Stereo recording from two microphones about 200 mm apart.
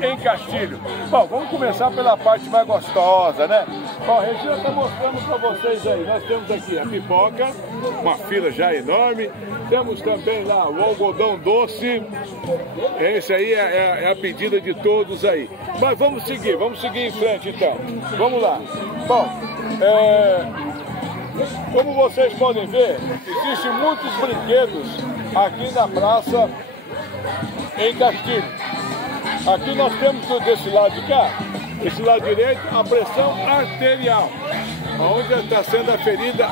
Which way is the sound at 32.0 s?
50° left (ahead or behind).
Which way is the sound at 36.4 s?
60° left (ahead or behind).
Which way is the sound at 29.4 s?
25° left (ahead or behind).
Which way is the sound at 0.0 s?
5° right (ahead or behind).